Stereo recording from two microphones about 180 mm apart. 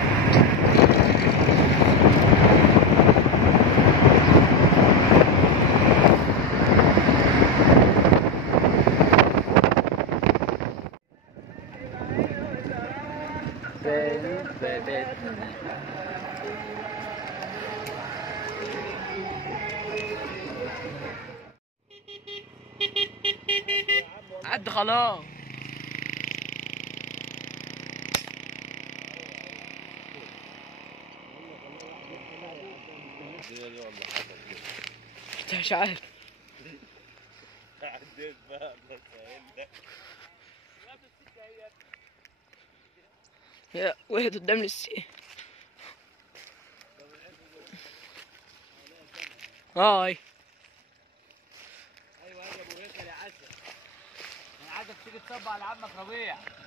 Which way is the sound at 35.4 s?
30° left (ahead or behind).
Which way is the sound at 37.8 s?
50° right (ahead or behind).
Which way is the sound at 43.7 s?
30° left (ahead or behind).